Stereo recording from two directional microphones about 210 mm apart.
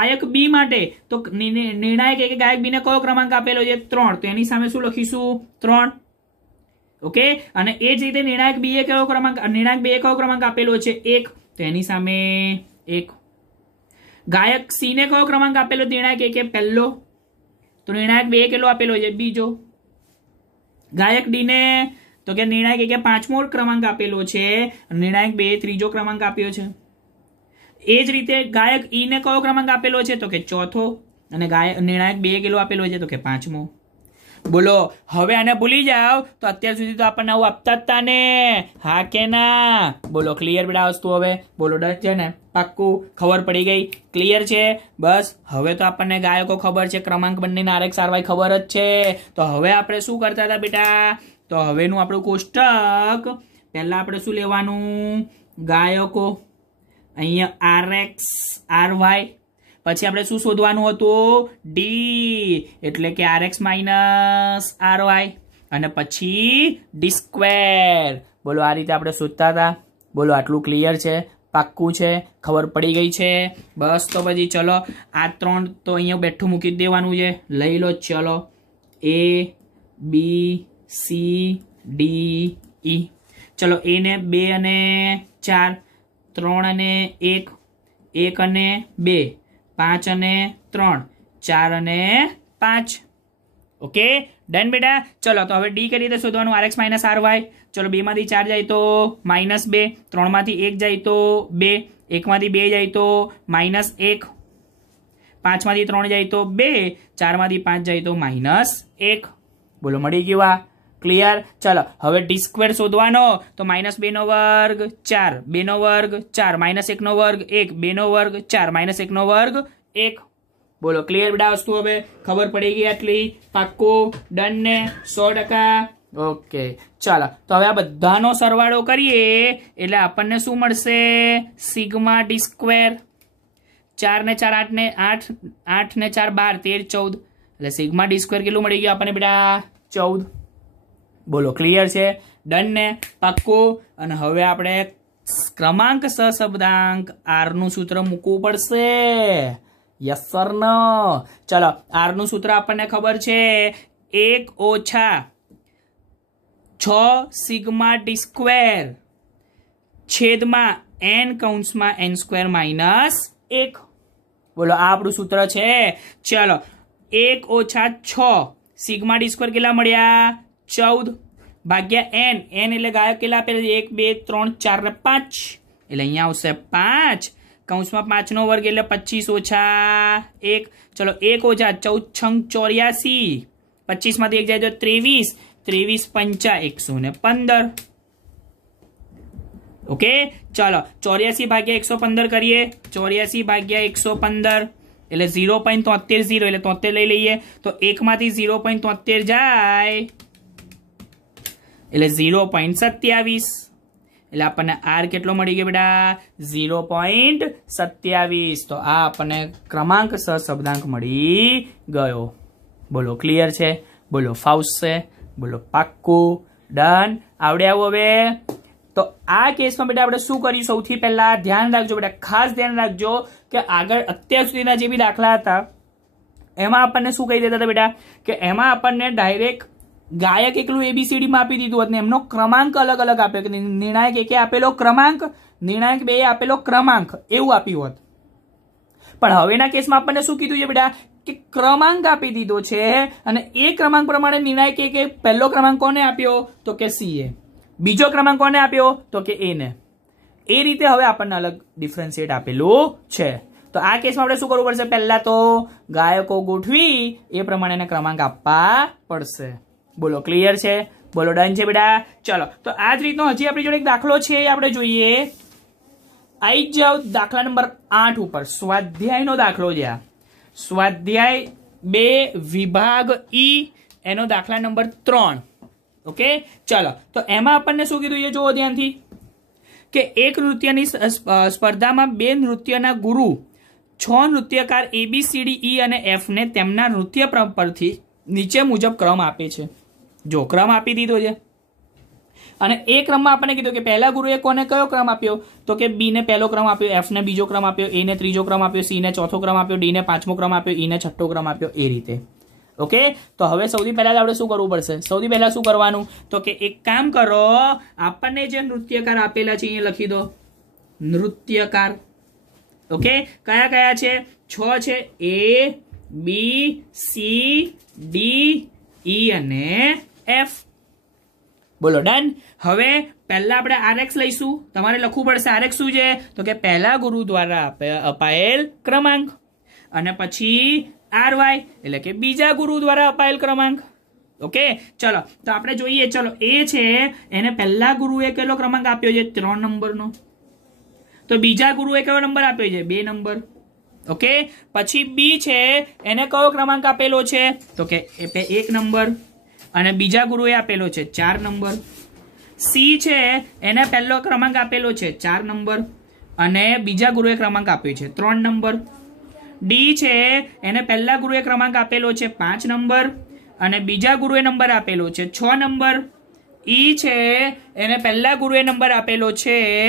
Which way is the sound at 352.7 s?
55° right (ahead or behind).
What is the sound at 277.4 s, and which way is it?
A woman's voice, 30° right (ahead or behind).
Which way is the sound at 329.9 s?
55° right (ahead or behind).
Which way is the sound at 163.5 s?
20° right (ahead or behind).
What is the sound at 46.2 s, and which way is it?
Speech, 40° right (ahead or behind).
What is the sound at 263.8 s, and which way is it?
Speech, 15° right (ahead or behind).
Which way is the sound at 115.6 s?
45° right (ahead or behind).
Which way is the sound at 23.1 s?
45° right (ahead or behind).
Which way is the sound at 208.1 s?
10° right (ahead or behind).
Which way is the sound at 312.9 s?
50° right (ahead or behind).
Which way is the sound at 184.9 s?
30° right (ahead or behind).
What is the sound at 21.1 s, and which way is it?
Speech, 50° right (ahead or behind).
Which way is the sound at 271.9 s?
30° right (ahead or behind).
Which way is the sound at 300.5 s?
25° right (ahead or behind).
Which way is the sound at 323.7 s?
50° right (ahead or behind).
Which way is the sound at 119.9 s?
30° right (ahead or behind).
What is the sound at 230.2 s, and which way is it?
A woman's voice, 25° right (ahead or behind).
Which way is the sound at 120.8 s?
5° right (ahead or behind).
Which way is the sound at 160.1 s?
40° right (ahead or behind).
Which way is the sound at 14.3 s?
50° right (ahead or behind).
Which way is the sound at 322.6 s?
50° right (ahead or behind).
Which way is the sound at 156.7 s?
45° right (ahead or behind).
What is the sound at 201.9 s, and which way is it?
A woman's voice, 40° right (ahead or behind).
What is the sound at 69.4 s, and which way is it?
Speech, 15° right (ahead or behind).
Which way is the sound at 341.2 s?
50° right (ahead or behind).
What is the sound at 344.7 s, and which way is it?
Speech, 35° right (ahead or behind).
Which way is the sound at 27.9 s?
50° right (ahead or behind).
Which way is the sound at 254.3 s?
10° right (ahead or behind).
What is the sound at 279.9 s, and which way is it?
Speech, 40° right (ahead or behind).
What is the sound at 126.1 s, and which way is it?
Speech, 15° right (ahead or behind).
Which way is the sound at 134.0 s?
40° right (ahead or behind).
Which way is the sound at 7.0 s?
45° right (ahead or behind).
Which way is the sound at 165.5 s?
30° right (ahead or behind).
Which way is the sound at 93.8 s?
35° right (ahead or behind).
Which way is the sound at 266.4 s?
20° right (ahead or behind).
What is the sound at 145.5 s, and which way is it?
Speech, 50° right (ahead or behind).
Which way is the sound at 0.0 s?
45° right (ahead or behind).